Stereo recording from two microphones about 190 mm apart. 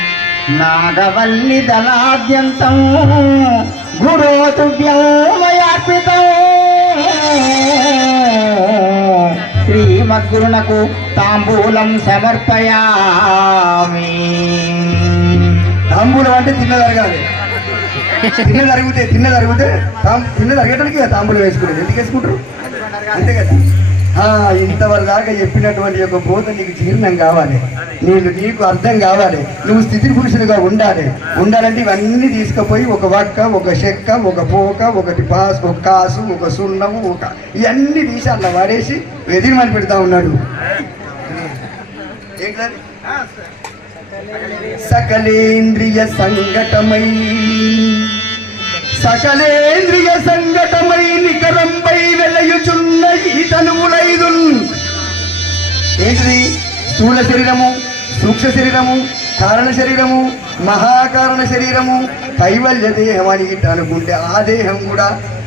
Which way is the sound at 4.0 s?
30° left (ahead or behind).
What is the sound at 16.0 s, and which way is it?
Speech, 35° left (ahead or behind).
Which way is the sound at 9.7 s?
30° left (ahead or behind).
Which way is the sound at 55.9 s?
30° left (ahead or behind).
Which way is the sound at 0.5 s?
30° left (ahead or behind).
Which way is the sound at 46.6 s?
30° left (ahead or behind).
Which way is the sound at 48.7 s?
30° left (ahead or behind).